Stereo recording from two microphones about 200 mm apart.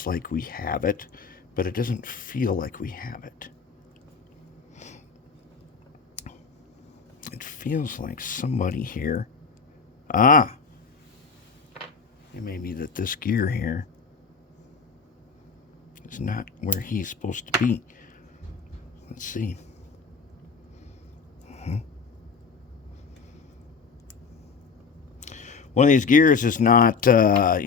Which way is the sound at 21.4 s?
35° left (ahead or behind).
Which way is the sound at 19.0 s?
40° left (ahead or behind).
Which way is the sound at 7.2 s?
40° left (ahead or behind).